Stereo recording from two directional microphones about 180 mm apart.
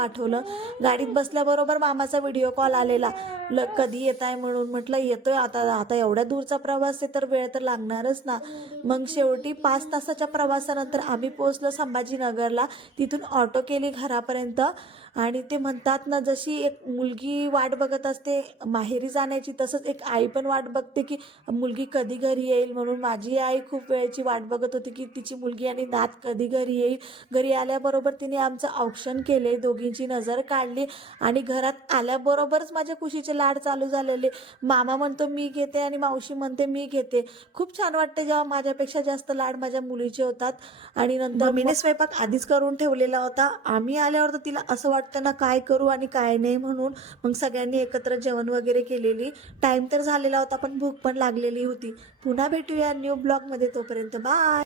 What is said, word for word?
आठवलं. गाडीत बसल्याबरोबर मामाचा video call आलेला, ल कधी येत आहे म्हणून. म्हटलं येतोय आता, आता एवढ्या दूरचा प्रवास आहे तर वेळ तर लागणारच ना. मग शेवटी पाच तासाच्या प्रवासानंतर आम्ही पोहोचलो संभाजीनगरला. तिथून ऑटो केली घरापर्यंत. आणि ते म्हणतात ना, जशी एक मुलगी वाट बघत असते माहेरी जाण्याची, तसंच एक आई पण वाट बघते की मुलगी कधी घरी येईल म्हणून. माझी आई खूप वेळची वाट बघत होती की तिची मुलगी आणि नात कधी घरी येईल. घरी आल्याबरोबर तिने आमचं औक्षण केले, दोघींची नजर काढली आणि घरात आल्याबरोबरच माझ्या खुशीचे लाड चालू झालेले. मामा म्हणतो मी घेते आणि मावशी म्हणते मी घेते. खूप छान वाटते जेव्हा माझ्यापेक्षा जास्त लाड माझ्या मुलीचे होतात. आणि नंतर मीने स्वयंपाक आधीच करून ठेवलेला होता. आम्ही आल्यावर तर तिला असं वाटतं ना काय करू आणि काय नाही म्हणून. मग सगळ्यांनी एकत्र जेवण वगैरे केलेली. टाईम तर झालेला होता पण भूक पण लागलेली होती. पुन्हा भेटूया न्यू ब्लॉगमध्ये. तोपर्यंत बाय.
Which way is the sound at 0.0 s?
30° right (ahead or behind).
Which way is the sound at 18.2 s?
30° right (ahead or behind).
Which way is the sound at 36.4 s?
30° right (ahead or behind).